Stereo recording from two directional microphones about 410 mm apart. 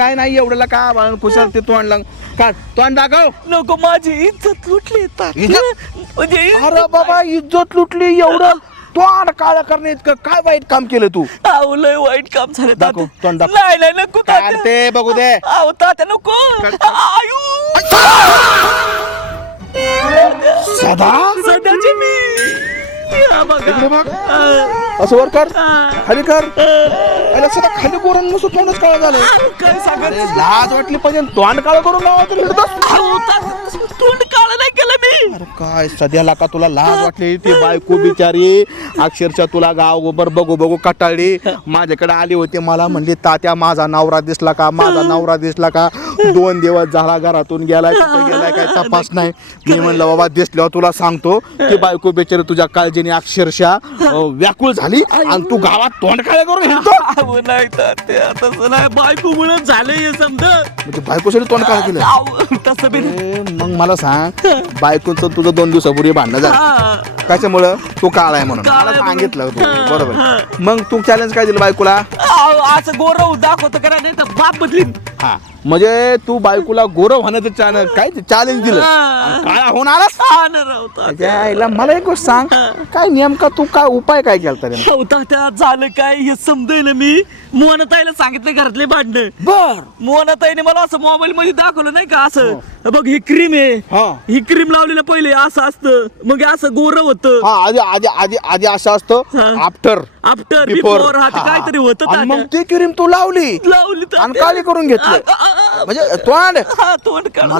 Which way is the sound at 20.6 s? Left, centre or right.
Left.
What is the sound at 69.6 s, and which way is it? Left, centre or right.
A man's voice, right.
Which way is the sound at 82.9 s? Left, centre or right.
Centre.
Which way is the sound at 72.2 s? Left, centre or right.
Right.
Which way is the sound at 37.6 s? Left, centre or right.
Centre.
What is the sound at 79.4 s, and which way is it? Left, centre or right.
Speech, left.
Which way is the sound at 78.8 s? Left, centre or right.
Right.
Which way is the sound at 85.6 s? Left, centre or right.
Right.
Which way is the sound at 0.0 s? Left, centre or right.
Left.